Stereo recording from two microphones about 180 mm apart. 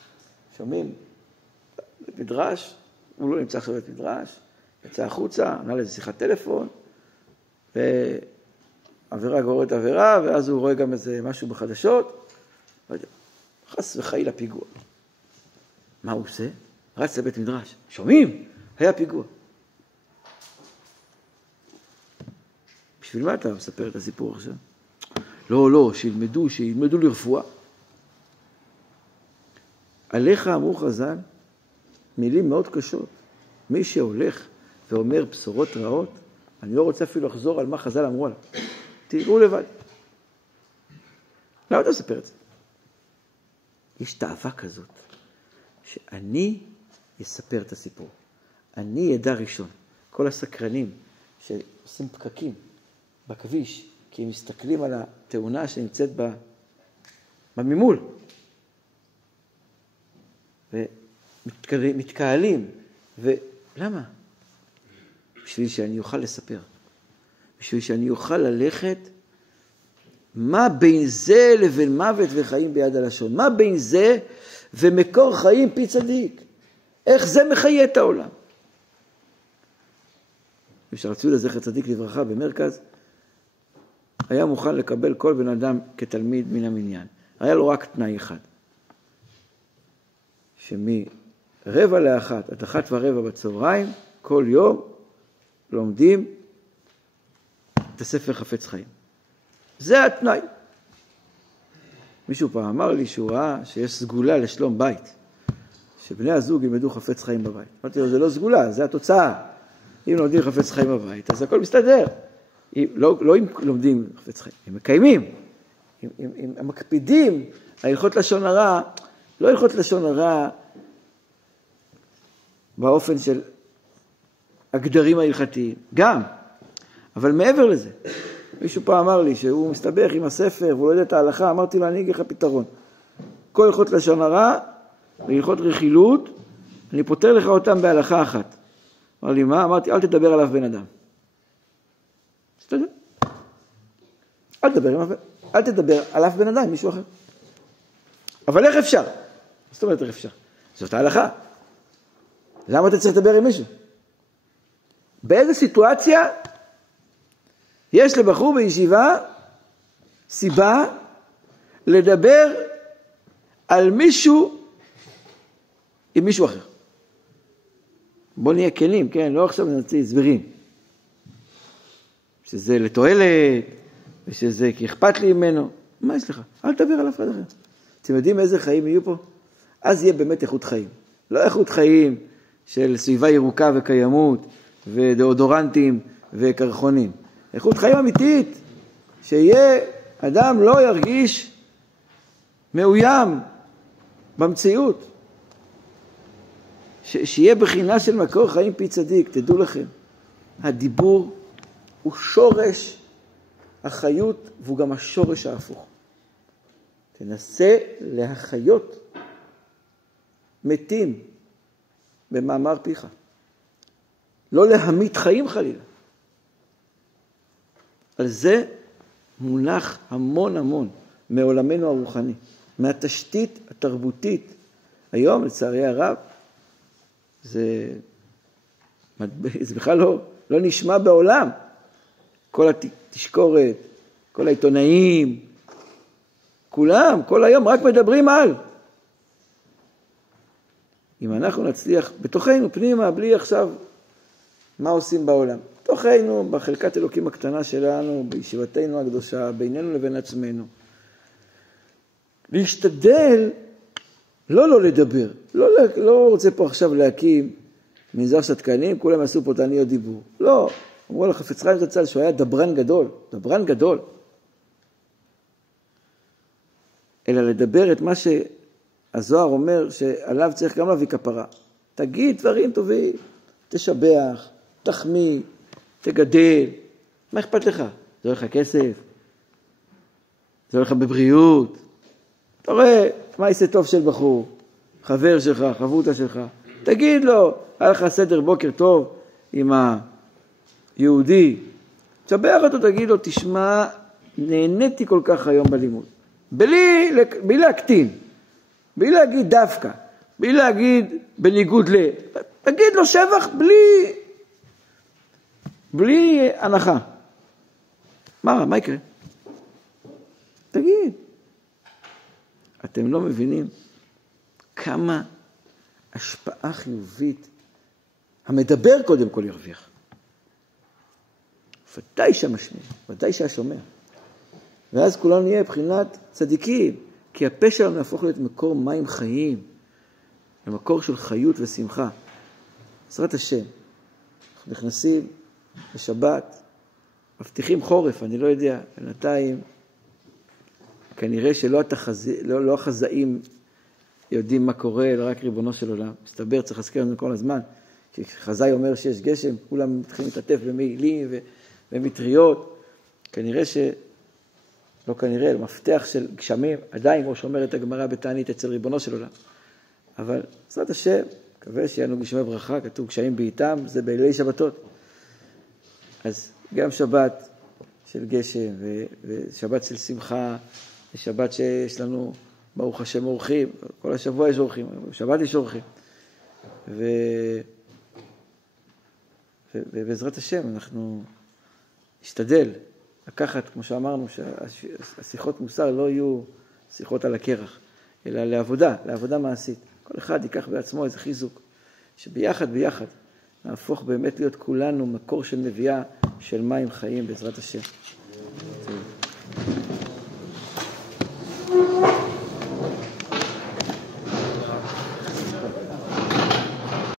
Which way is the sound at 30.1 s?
10° right (ahead or behind).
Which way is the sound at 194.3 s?
15° right (ahead or behind).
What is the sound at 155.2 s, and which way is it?
Speech, 15° right (ahead or behind).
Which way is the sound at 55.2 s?
Centre (ahead or behind).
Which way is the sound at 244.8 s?
15° right (ahead or behind).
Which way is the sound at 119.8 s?
15° right (ahead or behind).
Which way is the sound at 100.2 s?
10° right (ahead or behind).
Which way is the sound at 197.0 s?
5° left (ahead or behind).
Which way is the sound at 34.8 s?
5° left (ahead or behind).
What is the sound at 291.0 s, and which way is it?
A man's voice, 10° right (ahead or behind).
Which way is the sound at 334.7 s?
25° right (ahead or behind).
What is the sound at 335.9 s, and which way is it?
Speech, 20° right (ahead or behind).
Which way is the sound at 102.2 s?
15° right (ahead or behind).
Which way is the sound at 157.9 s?
Centre (ahead or behind).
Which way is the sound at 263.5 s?
15° right (ahead or behind).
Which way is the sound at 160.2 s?
15° right (ahead or behind).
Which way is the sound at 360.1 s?
10° right (ahead or behind).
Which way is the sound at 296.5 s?
5° right (ahead or behind).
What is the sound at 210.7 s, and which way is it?
A man's voice, 15° right (ahead or behind).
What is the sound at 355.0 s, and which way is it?
Speech, 15° right (ahead or behind).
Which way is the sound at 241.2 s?
10° right (ahead or behind).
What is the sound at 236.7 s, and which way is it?
Speech, 5° right (ahead or behind).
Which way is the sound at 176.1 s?
5° right (ahead or behind).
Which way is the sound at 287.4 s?
5° right (ahead or behind).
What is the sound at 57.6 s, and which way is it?
Speech, 10° right (ahead or behind).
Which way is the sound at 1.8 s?
15° right (ahead or behind).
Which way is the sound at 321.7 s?
5° right (ahead or behind).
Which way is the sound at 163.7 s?
Centre (ahead or behind).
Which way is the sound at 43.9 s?
15° left (ahead or behind).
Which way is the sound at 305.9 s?
10° left (ahead or behind).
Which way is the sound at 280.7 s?
10° left (ahead or behind).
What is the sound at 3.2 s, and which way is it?
Speech, 10° left (ahead or behind).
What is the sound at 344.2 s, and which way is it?
Speech, 5° left (ahead or behind).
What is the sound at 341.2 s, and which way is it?
Speech, 5° right (ahead or behind).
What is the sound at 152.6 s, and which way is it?
A man's voice, 15° right (ahead or behind).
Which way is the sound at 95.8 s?
10° right (ahead or behind).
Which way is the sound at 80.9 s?
5° right (ahead or behind).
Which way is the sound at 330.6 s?
5° right (ahead or behind).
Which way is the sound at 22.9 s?
Centre (ahead or behind).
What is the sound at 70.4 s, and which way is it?
Speech, centre (ahead or behind).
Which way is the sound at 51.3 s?
15° right (ahead or behind).